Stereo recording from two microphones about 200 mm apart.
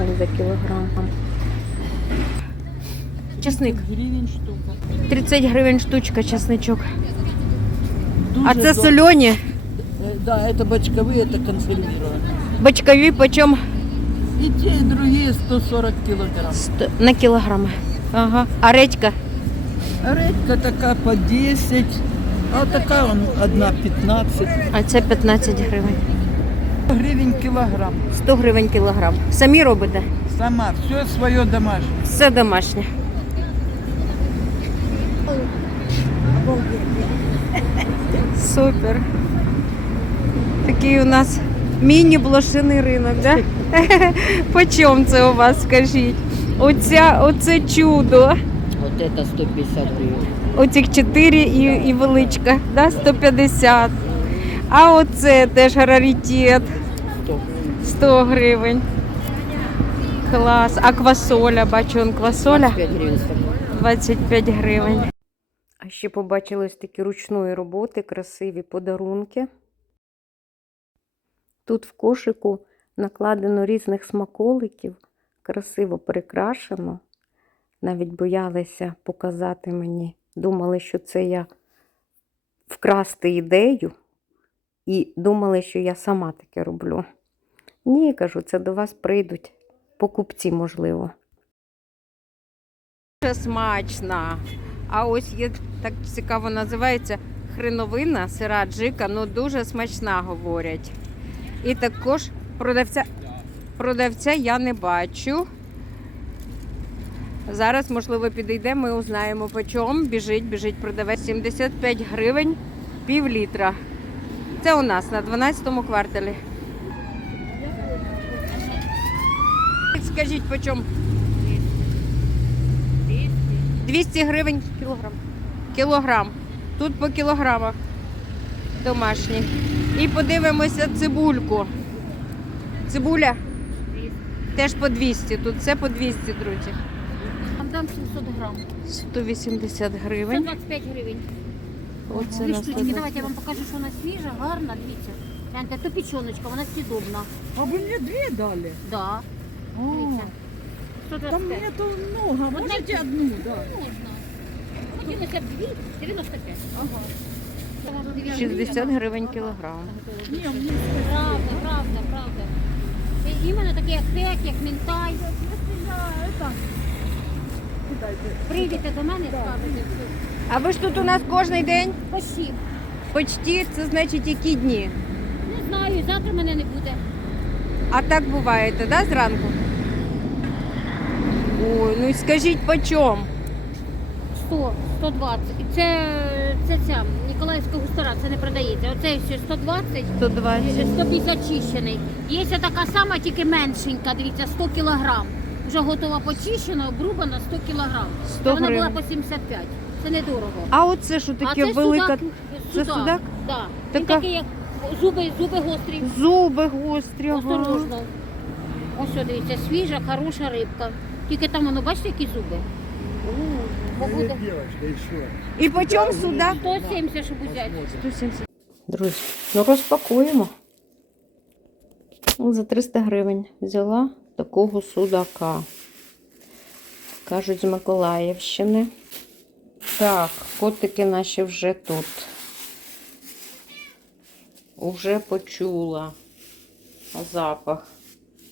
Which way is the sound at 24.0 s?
30° left (ahead or behind).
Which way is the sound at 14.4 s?
20° left (ahead or behind).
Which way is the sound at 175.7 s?
25° right (ahead or behind).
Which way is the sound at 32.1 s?
10° right (ahead or behind).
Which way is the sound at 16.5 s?
Centre (ahead or behind).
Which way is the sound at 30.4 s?
Centre (ahead or behind).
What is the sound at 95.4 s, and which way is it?
Speech, centre (ahead or behind).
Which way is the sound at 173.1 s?
5° right (ahead or behind).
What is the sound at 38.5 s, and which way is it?
Speech, centre (ahead or behind).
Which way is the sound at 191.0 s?
20° left (ahead or behind).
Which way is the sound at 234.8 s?
Centre (ahead or behind).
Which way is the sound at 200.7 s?
5° right (ahead or behind).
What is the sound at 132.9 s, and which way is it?
Speech, 5° left (ahead or behind).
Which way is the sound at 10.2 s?
25° left (ahead or behind).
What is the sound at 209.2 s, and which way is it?
Speech, centre (ahead or behind).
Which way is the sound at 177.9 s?
5° right (ahead or behind).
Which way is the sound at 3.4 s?
5° right (ahead or behind).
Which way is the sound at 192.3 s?
5° right (ahead or behind).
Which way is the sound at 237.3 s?
5° right (ahead or behind).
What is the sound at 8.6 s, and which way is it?
Speech, 10° right (ahead or behind).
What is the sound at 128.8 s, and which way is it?
Speech, centre (ahead or behind).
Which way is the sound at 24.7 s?
5° right (ahead or behind).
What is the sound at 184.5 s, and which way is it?
Speech, 10° right (ahead or behind).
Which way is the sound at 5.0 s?
5° right (ahead or behind).